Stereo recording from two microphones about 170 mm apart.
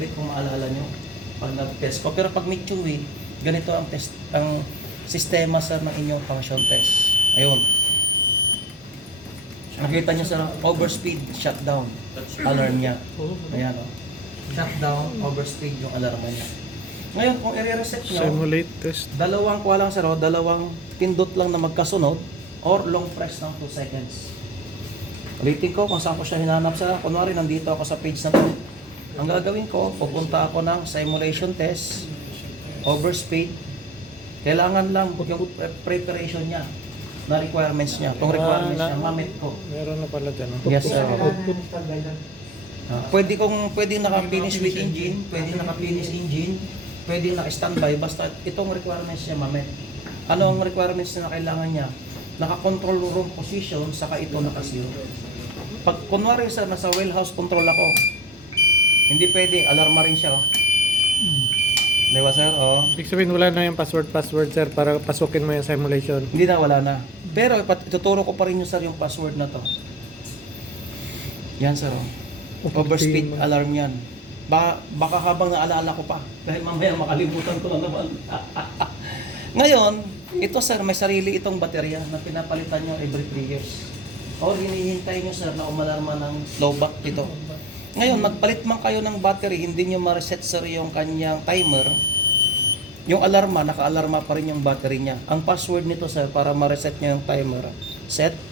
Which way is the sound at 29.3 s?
70° right (ahead or behind).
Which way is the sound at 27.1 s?
55° right (ahead or behind).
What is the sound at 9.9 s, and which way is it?
Speech, 90° right.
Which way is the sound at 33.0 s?
75° right (ahead or behind).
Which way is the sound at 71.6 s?
85° right.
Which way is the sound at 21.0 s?
85° right.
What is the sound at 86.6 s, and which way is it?
Speech, 65° right (ahead or behind).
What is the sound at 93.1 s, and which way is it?
A man's voice, 90° right.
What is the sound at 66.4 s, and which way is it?
A man's voice, 75° right (ahead or behind).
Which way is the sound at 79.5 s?
80° right.